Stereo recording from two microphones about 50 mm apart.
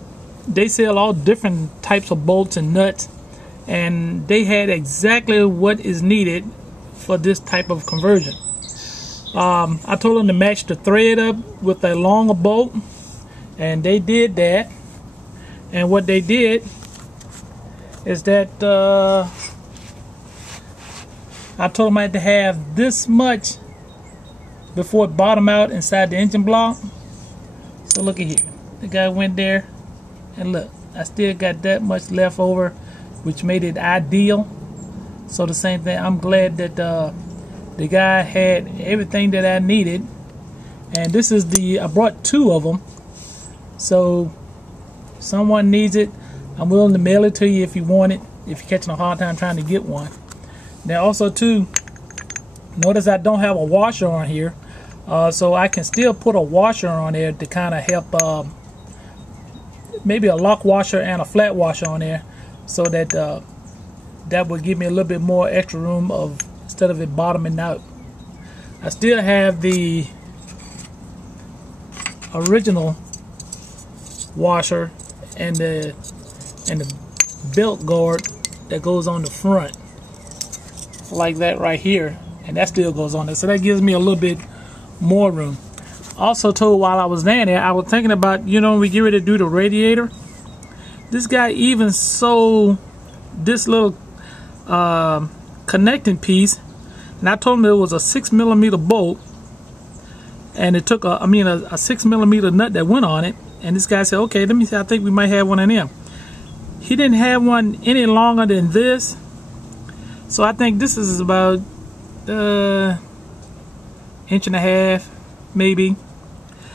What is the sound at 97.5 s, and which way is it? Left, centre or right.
Speech, centre.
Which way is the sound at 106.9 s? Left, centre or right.
Left.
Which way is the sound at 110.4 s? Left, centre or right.
Centre.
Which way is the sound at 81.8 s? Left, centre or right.
Left.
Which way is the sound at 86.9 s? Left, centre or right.
Left.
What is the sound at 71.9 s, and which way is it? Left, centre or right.
Keys jangling, left.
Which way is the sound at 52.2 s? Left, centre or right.
Centre.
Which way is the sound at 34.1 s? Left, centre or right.
Centre.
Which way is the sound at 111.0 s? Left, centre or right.
Left.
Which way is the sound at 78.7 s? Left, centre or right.
Centre.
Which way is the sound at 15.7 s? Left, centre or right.
Left.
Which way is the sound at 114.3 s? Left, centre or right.
Left.